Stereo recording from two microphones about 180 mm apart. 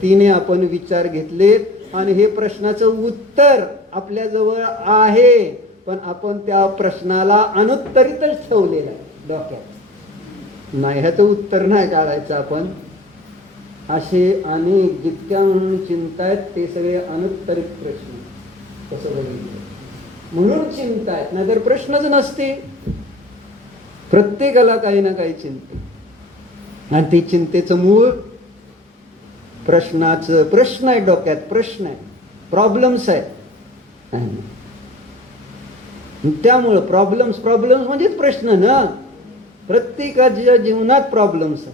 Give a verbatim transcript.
तिने आपण विचार घेतलेत आणि हे प्रश्नाचं उत्तर आपल्या जवळ आहे, पण आपण त्या प्रश्नाला अनुत्तरितच ठेवलेलं आहे डोक्यात. नाही, ह्याचं उत्तर नाही काढायचं आपण. असे अनेक जितक्या चिंता आहेत ते सगळे अनुत्तरित प्रश्न. कसं बघितलं म्हणून चिंता आहेत, नाहीतर प्रश्नच नसते. प्रत्येकाला काही ना काही चिंता, आणि ती चिंतेचं मूळ प्रश्नाचं प्रश्न आहे. डोक्यात प्रश्न आहे, प्रॉब्लेम्स आहेत. त्यामुळं प्रॉब्लेम्स प्रॉब्लेम्स म्हणजेच प्रश्न ना. प्रत्येकाच्या जीवनात प्रॉब्लेम्स आहेत.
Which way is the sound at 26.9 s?
40° right (ahead or behind).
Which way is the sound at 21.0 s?
40° right (ahead or behind).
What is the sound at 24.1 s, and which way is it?
A man's voice, 40° right (ahead or behind).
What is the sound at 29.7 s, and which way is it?
A man's voice, 40° right (ahead or behind).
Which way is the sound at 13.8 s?
40° right (ahead or behind).